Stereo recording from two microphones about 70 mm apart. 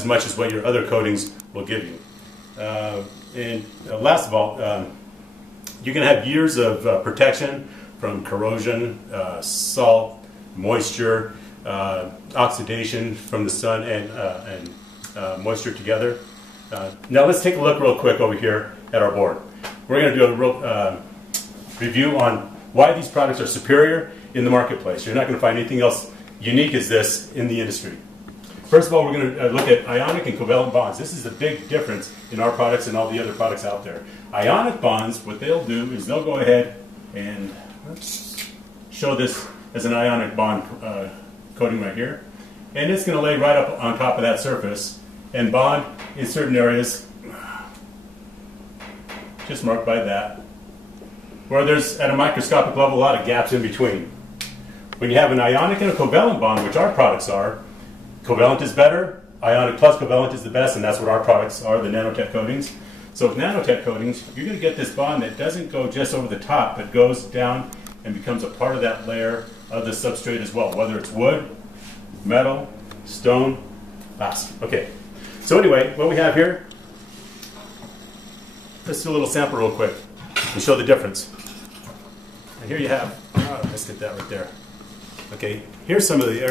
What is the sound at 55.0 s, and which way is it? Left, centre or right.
Speech, centre.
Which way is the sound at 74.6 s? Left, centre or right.
Centre.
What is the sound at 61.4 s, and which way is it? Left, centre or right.
Speech, centre.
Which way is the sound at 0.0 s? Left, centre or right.
Centre.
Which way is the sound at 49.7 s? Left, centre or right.
Centre.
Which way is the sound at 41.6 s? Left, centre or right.
Centre.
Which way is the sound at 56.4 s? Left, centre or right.
Centre.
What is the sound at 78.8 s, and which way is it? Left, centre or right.
Speech, centre.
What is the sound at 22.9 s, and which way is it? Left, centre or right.
Speech, centre.